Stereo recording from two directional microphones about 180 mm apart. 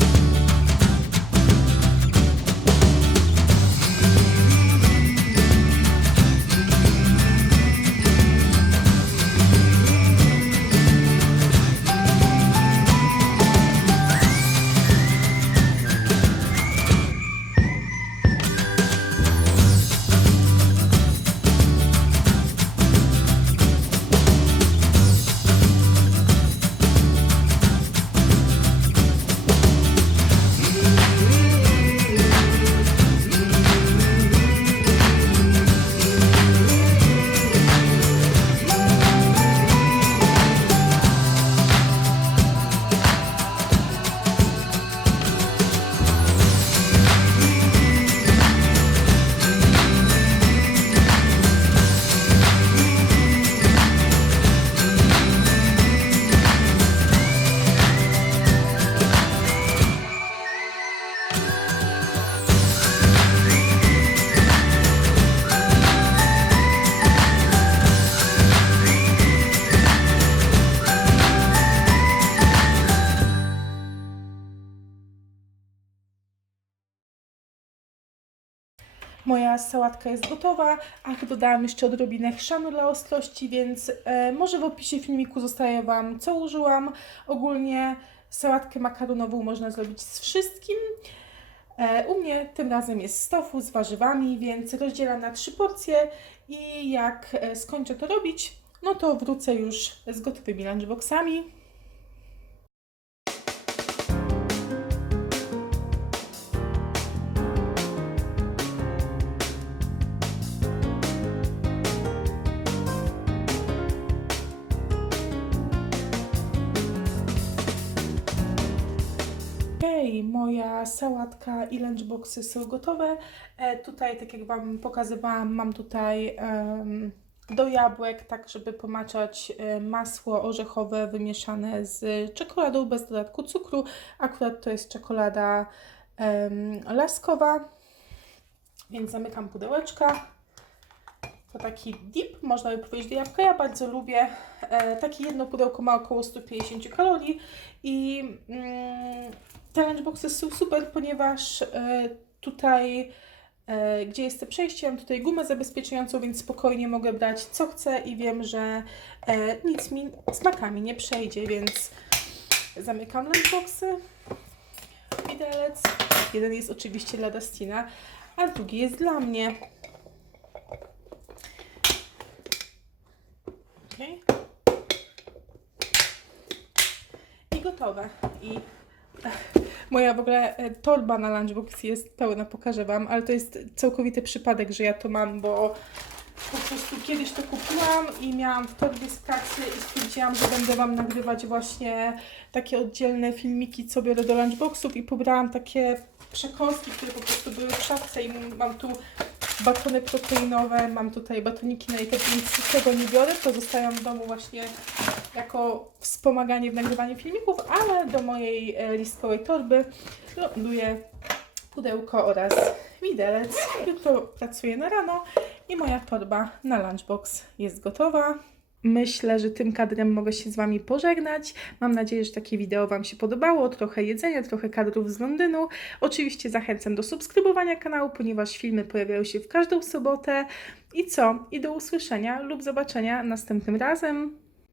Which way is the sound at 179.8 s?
40° right (ahead or behind).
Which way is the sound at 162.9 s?
40° right (ahead or behind).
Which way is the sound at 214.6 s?
45° right (ahead or behind).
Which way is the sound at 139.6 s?
40° right (ahead or behind).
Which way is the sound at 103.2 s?
Centre (ahead or behind).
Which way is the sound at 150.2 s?
40° right (ahead or behind).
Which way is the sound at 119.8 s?
40° right (ahead or behind).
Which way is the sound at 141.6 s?
40° right (ahead or behind).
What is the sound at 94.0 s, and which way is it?
A woman's voice, 50° right (ahead or behind).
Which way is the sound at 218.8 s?
Centre (ahead or behind).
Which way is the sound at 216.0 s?
45° right (ahead or behind).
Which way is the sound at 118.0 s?
Centre (ahead or behind).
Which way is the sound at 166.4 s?
40° right (ahead or behind).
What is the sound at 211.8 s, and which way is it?
Speech, 45° right (ahead or behind).